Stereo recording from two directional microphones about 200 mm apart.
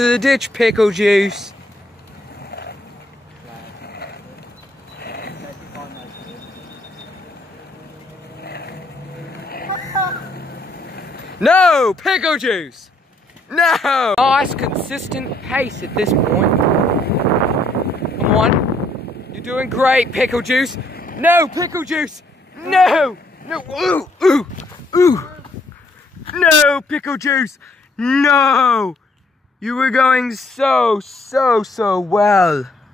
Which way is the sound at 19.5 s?
Centre (ahead or behind).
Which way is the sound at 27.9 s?
5° left (ahead or behind).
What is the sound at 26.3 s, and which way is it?
Speech, 5° left (ahead or behind).